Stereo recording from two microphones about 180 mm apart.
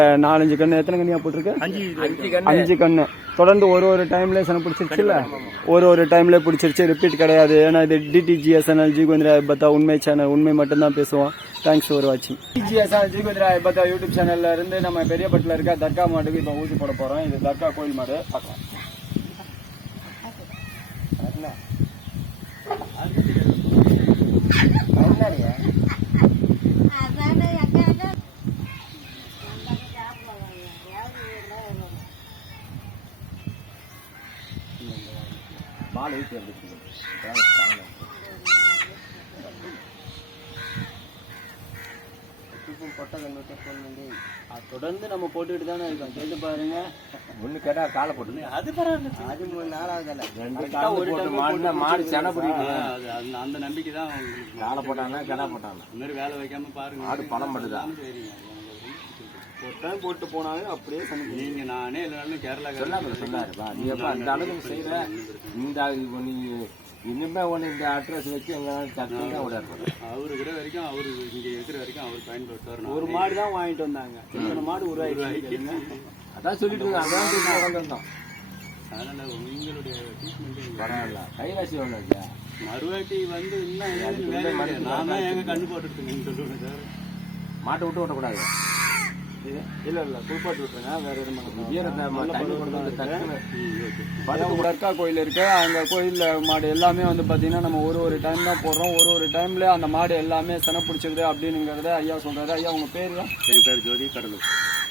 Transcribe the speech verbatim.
நாலஞ்சு கண்ணு எத்தனை கண்ணியா போட்டிருக்கு? அஞ்சு கண்ணு தொடர்ந்து ஒரு ஒரு டைம்ல சன பிடிச்சிருச்சு இல்ல? ஒரு ஒரு டைம்ல பிடிச்சிருச்சு, ரிப்பீட் கிடையாது. ஏன்னா இது டிடிஜிஎஸ்என்எல் ஜீகோந்திரா பத்தா உண்மை சேனல், உண்மை மட்டும் தான் பேசுவோம். தேங்க்ஸ் ஃபார் வாட்சிங். டிடிஜிஎஸ்என்எல் ஜீகோந்திரா பத்தா யூடியூப் சேனல்ல இருந்து நம்ம பெரியப்பட்டில இருக்க தர்கா மாட்டுக்கு இப்போ ஊசி போட போறோம். இது தர்கா கோயில் மாடு பார்க்கலாம். பால் ஊற்றி எடுத்துக்கணும். கொட்டை கண்ணு தொடர்ந்து நம்ம போட்டுக்கிட்டு தானே இருக்கோம். கேட்டு பாருங்க. ஒண்ணு கேட்டா காலை போட்டு அது பரவாயில்ல, அது மூணு நாளாவது ரெண்டு மாடு சென பிடிக்கும். அந்த நம்பிக்கை தான் காலை போட்டாங்கன்னா கடா போட்டாங்க. இந்த மாதிரி வேலை வைக்காம பாருங்க. மாடு பணம் மட்டும்தான் ஒரு டைம் போட்டு போனாங்க அப்படியே சமைக்க. நீங்க நானே இல்லைனாலும் கேரளா சொல்லாம சொன்னாருப்பா. நீ எப்ப அந்த அளவுக்கு செய்யற இந்த நீ இனிமே ஒன்று இந்த அட்ரஸ் வச்சு எங்களால் டக்குன்னு தான் விடாது. அவரு கூட வரைக்கும் அவரு இங்கே இருக்கிற வரைக்கும் அவர் பயன்படுத்துவார். ஒரு மாடு தான் வாங்கிட்டு வந்தாங்க. இத்தனை மாடு உருவாக்கி அதான் சொல்லிட்டு இருக்காங்க. அதான் வந்திருந்தோம். அதனால உங்களுடைய ட்ரீட்மெண்ட் பரவாயில்ல. கைராசி ஒன்று இல்லையா? மறுவாட்டி வந்து இன்னும் நான் தான் எங்க கண்ணு போட்டுருக்கேன்னு சொல்லுவேன் சார். மாட்டை விட்டு ஓட்டக்கூடாது. இல்ல இல்ல குளிப்பாட்டி விட்டுருங்க. வேற எதுவும் தர்கா கோயில் இருக்கு. அந்த கோயில்ல மாடு எல்லாமே வந்து பாத்தீங்கன்னா நம்ம ஒரு ஒரு டைம் தான் போடுறோம். ஒரு ஒரு டைம்ல அந்த மாடு எல்லாமே சன பிடிச்சிருது அப்படின்னுங்கிறத ஐயா சொல்றாரு. ஐயா உங்க பேரு? என் பேர் ஜோதி கடலூர்.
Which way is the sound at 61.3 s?
Centre (ahead or behind).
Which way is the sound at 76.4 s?
20° left (ahead or behind).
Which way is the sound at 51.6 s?
15° left (ahead or behind).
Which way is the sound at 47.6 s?
10° left (ahead or behind).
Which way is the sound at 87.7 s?
20° left (ahead or behind).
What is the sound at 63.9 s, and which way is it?
Speech, 15° left (ahead or behind).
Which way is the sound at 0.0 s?
10° right (ahead or behind).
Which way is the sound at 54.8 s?
15° left (ahead or behind).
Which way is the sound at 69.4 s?
20° left (ahead or behind).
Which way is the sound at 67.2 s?
15° left (ahead or behind).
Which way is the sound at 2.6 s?
15° right (ahead or behind).